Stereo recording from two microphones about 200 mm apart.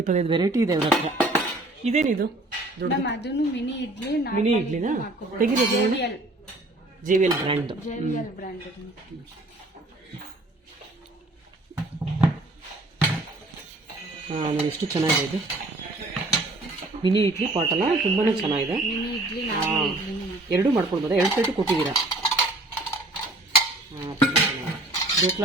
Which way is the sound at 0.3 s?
20° right (ahead or behind).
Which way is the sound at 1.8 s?
35° right (ahead or behind).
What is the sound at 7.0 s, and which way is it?
Speech, 40° right (ahead or behind).